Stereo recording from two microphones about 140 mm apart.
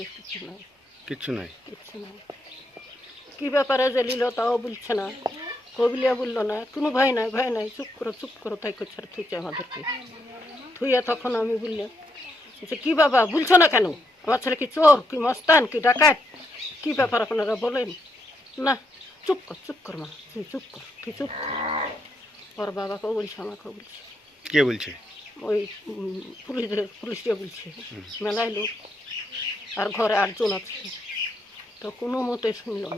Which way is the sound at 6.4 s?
20° left (ahead or behind).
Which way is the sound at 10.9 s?
20° left (ahead or behind).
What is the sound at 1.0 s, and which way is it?
Speech, 5° right (ahead or behind).